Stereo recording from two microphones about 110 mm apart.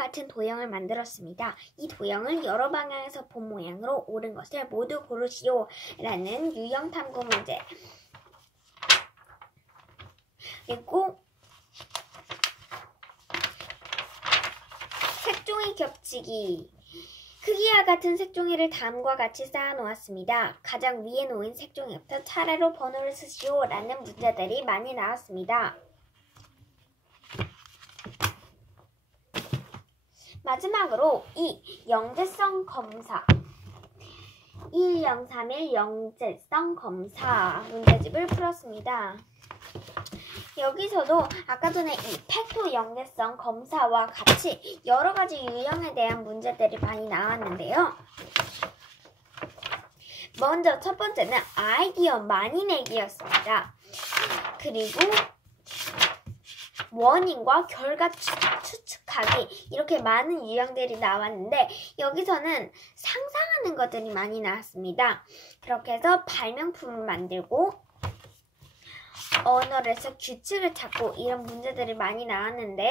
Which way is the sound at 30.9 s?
5° right (ahead or behind).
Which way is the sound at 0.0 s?
35° left (ahead or behind).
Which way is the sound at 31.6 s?
20° left (ahead or behind).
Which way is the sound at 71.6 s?
25° left (ahead or behind).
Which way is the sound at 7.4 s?
35° left (ahead or behind).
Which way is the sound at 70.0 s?
30° left (ahead or behind).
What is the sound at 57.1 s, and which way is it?
A woman's voice, 30° left (ahead or behind).